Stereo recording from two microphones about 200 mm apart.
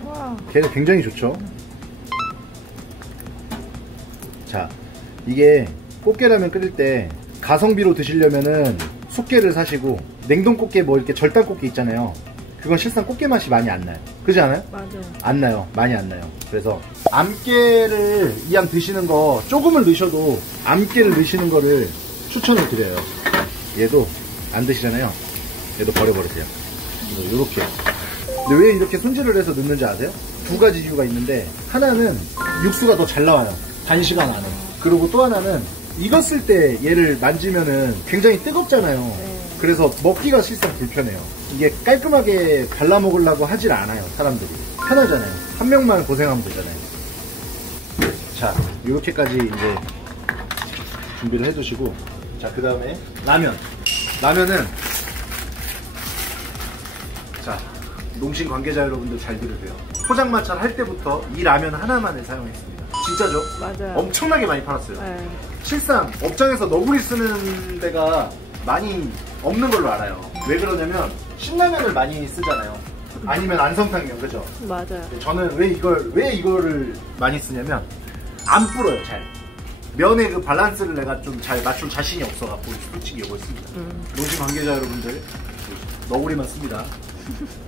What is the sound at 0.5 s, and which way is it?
Speech, 45° right (ahead or behind).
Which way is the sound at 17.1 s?
25° right (ahead or behind).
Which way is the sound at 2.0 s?
Centre (ahead or behind).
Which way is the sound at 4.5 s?
45° right (ahead or behind).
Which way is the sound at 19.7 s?
40° right (ahead or behind).